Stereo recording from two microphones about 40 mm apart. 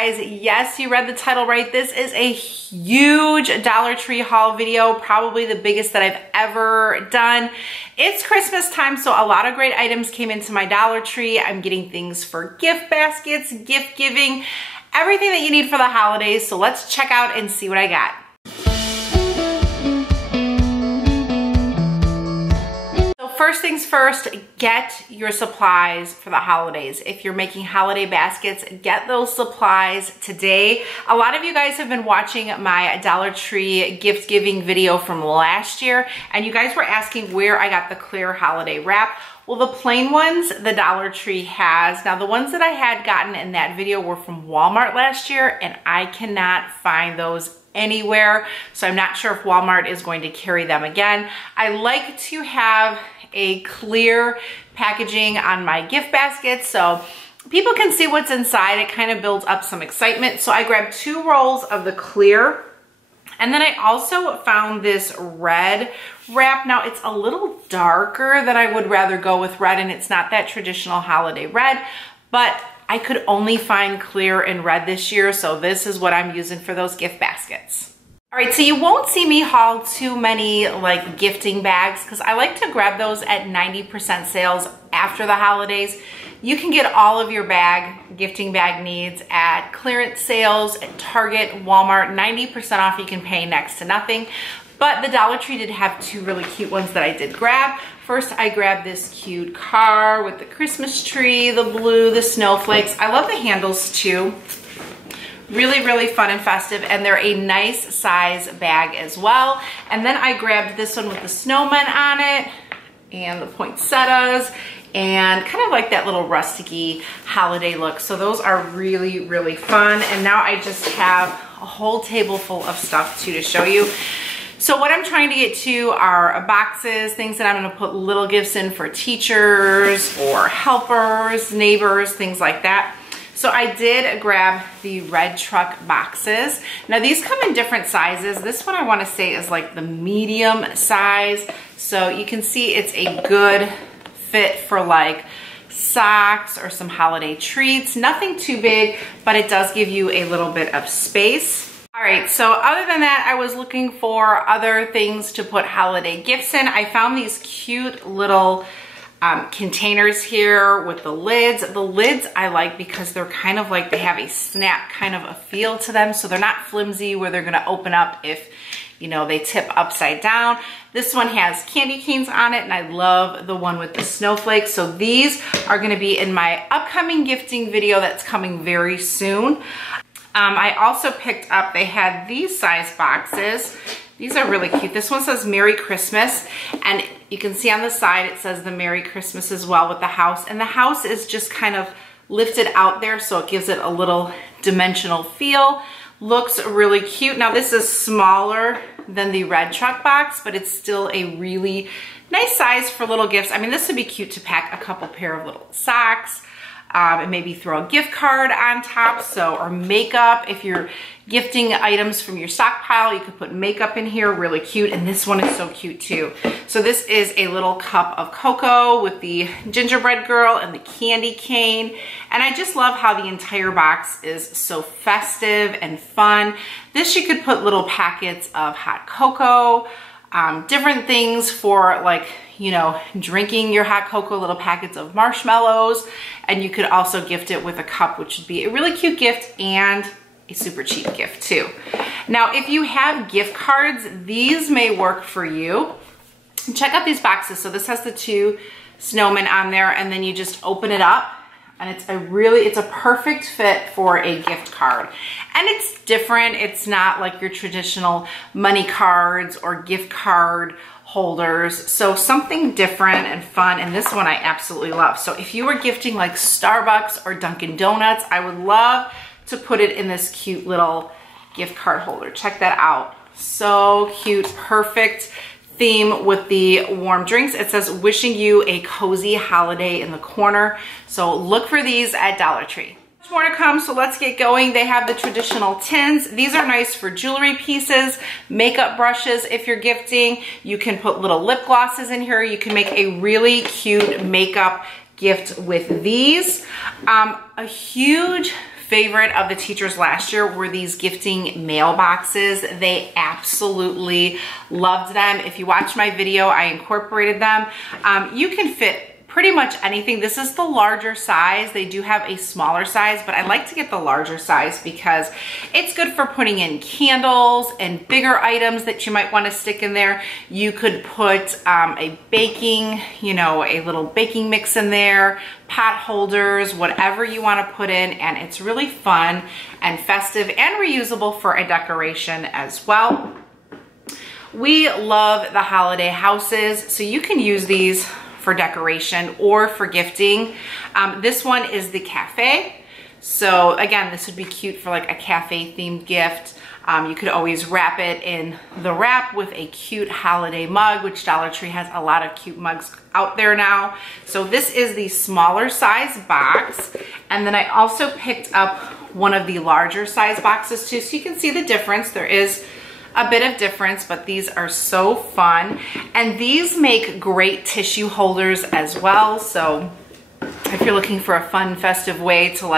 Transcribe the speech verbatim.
Yes, you read the title right. This is a huge Dollar Tree haul video, probably the biggest that I've ever done. It's Christmas time, so a lot of great items came into my Dollar Tree. I'm getting things for gift baskets, gift giving, everything that you need for the holidays. So let's check out and see what I got. First things first, get your supplies for the holidays. If you're making holiday baskets, get those supplies today. A lot of you guys have been watching my Dollar Tree gift giving video from last year, and you guys were asking where I got the clear holiday wrap. Well, the plain ones, the Dollar Tree has. Now, the ones that I had gotten in that video were from Walmart last year, and I cannot find those anywhere. So I'm not sure if Walmart is going to carry them again. I like to have a clear packaging on my gift basket so people can see what's inside. It kind of builds up some excitement. So I grabbed two rolls of the clear, and then I also found this red wrap. Now it's a little darker than I would rather go with red, and it's not that traditional holiday red, but I could only find clear and red this year, so this is what I'm using for those gift baskets. All right, so you won't see me haul too many like gifting bags because I like to grab those at ninety percent sales after the holidays. You can get all of your bag, gifting bag needs at clearance sales at Target, Walmart, ninety percent off. You can pay next to nothing. But the Dollar Tree did have two really cute ones that I did grab. First, I grabbed this cute car with the Christmas tree, the blue, the snowflakes. I love the handles too. Really, really fun and festive, and they're a nice size bag as well. And then I grabbed this one with the snowmen on it and the poinsettias and kind of like that little rustic-y holiday look. So those are really, really fun. And now I just have a whole table full of stuff too to show you. So what I'm trying to get to are boxes, things that I'm gonna put little gifts in for teachers or helpers, neighbors, things like that. So I did grab the red truck boxes. Now these come in different sizes. This one I wanna say is like the medium size. So you can see it's a good fit for like socks or some holiday treats. Nothing too big, but it does give you a little bit of space. All right, so other than that, I was looking for other things to put holiday gifts in. I found these cute little um, containers here with the lids. The lids I like because they're kind of like, they have a snap kind of a feel to them. So they're not flimsy where they're gonna open up if, you know, they tip upside down. This one has candy canes on it, and I love the one with the snowflakes. So these are gonna be in my upcoming gifting video that's coming very soon. Um, I also picked up, they had these size boxes. These are really cute. This one says Merry Christmas, and you can see on the side it says the Merry Christmas as well with the house. And the house is just kind of lifted out there, so it gives it a little dimensional feel. Looks really cute. Now this is smaller than the red truck box, but it's still a really nice size for little gifts. I mean, this would be cute to pack a couple pair of little socks, um, and maybe throw a gift card on top, so, or makeup. If you're gifting items from your stockpile, you could put makeup in here, really cute. And this one is so cute too. So this is a little cup of cocoa with the gingerbread girl and the candy cane. And I just love how the entire box is so festive and fun. This, you could put little packets of hot cocoa, um, different things for, like, you know, drinking your hot cocoa, little packets of marshmallows. And you could also gift it with a cup, which would be a really cute gift and a super cheap gift too. Now, if you have gift cards, these may work for you. Check out these boxes. So this has the two snowmen on there, and then you just open it up, and it's a really, it's a perfect fit for a gift card. And it's different. It's not like your traditional money cards or gift card holders. So something different and fun. And this one I absolutely love. So if you were gifting like Starbucks or Dunkin' Donuts, I would love to put it in this cute little gift card holder. Check that out. So cute, perfect theme with the warm drinks. It says, wishing you a cozy holiday in the corner. So look for these at Dollar Tree. Much more to come, so let's get going. They have the traditional tins. These are nice for jewelry pieces, makeup brushes. If you're gifting, you can put little lip glosses in here. You can make a really cute makeup gift with these. Um, a huge favorite of the teachers last year were these gifting mailboxes. They absolutely loved them. If you watched my video, I incorporated them. Um, you can fit pretty much anything. This is the larger size. They do have a smaller size, but I like to get the larger size because it's good for putting in candles and bigger items that you might want to stick in there. You could put um, a baking, you know, a little baking mix in there, pot holders, whatever you want to put in, and it's really fun and festive and reusable for a decoration as well. We love the holiday houses, so you can use these for decoration or for gifting. Um, this one is the cafe. So again, this would be cute for like a cafe themed gift. Um, you could always wrap it in the wrap with a cute holiday mug, which Dollar Tree has a lot of cute mugs out there now. So this is the smaller size box. And then I also picked up one of the larger size boxes too. So you can see the difference. There is a bit of difference, but these are so fun. And these make great tissue holders as well. So if you're looking for a fun, festive way to like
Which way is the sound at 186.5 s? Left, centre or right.
Centre.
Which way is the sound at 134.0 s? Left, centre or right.
Centre.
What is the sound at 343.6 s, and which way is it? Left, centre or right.
A woman's voice, centre.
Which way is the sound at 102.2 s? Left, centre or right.
Centre.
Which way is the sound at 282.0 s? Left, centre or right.
Centre.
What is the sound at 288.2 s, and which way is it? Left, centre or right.
A woman's voice, centre.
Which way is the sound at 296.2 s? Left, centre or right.
Left.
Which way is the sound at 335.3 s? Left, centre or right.
Centre.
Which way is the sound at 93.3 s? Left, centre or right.
Centre.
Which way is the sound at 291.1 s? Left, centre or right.
Centre.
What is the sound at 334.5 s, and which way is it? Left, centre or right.
Speech, left.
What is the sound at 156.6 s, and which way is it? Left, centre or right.
Speech, centre.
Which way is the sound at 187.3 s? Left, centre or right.
Centre.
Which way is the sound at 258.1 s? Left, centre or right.
Centre.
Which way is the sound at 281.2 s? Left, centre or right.
Centre.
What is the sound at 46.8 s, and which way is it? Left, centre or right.
A woman's voice, centre.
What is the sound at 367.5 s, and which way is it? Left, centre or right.
Speech, centre.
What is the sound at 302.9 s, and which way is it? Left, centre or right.
A woman's voice, centre.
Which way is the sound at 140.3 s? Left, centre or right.
Centre.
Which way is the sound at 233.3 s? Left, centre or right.
Centre.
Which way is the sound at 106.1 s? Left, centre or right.
Centre.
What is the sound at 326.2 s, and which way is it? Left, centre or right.
A woman's voice, centre.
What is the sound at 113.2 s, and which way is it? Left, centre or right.
A woman's voice, centre.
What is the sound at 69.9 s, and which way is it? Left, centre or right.
A woman's voice, centre.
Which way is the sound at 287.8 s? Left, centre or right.
Left.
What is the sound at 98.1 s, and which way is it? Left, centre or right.
A woman's voice, centre.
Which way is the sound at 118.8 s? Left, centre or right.
Left.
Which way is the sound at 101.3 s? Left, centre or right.
Right.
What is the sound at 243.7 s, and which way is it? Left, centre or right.
A woman's voice, centre.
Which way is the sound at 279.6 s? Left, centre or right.
Centre.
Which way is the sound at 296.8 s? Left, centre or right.
Centre.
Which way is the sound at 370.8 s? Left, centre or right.
Centre.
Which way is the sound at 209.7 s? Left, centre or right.
Centre.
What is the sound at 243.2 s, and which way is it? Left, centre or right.
A woman's voice, left.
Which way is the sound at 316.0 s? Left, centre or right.
Centre.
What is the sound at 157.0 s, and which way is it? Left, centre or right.
A woman's voice, centre.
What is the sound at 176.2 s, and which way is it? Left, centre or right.
A woman's voice, centre.